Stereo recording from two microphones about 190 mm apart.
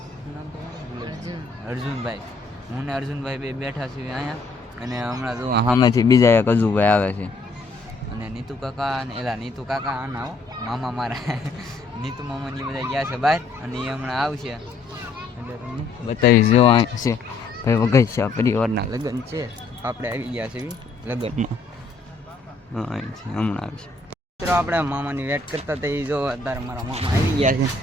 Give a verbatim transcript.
અર્જુન અર્જુનભાઈ હું ને અર્જુનભાઈ બે બેઠા છીએ અહીંયા અને હમણાં જો સામેથી બીજા એક અજુભાઈ આવે છે અને નીતુ કાકા અને એલા નીતુ કાકા આના હો મામા મારા નીતુ મામાની બધા ગયા છે બહાર અને એ હમણાં આવશે એટલે તમને બતાવીશ. જો અહીંયા છે ભાઈ વઘઈસા પરિવારના લગ્ન છે, આપણે આવી ગયા છે લગ્નમાં. હા છે હમણાં આવશે. મિત્રો આપણે મામાની વેટ કરતા હતા એ જો અત્યારે મારા મામા આવી ગયા છે.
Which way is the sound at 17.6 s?
15° left (ahead or behind).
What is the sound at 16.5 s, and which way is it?
Speech, 30° left (ahead or behind).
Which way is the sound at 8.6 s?
Centre (ahead or behind).